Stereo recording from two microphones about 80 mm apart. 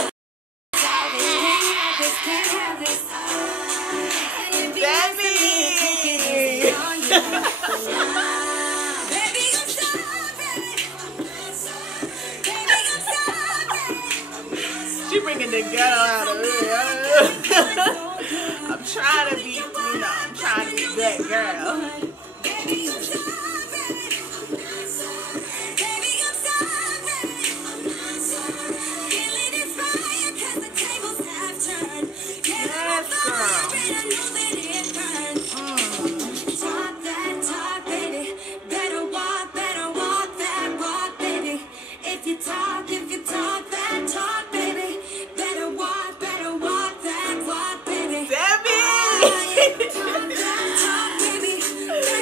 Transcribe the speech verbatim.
She bringing the ghetto out of here. I'm trying to be, you know, I'm trying to be that girl.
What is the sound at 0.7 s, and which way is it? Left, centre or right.
Music, centre.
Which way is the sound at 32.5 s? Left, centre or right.
Centre.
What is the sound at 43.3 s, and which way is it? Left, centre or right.
Music, centre.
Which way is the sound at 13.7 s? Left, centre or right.
Centre.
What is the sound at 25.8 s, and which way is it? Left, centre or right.
Music, centre.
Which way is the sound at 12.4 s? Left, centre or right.
Centre.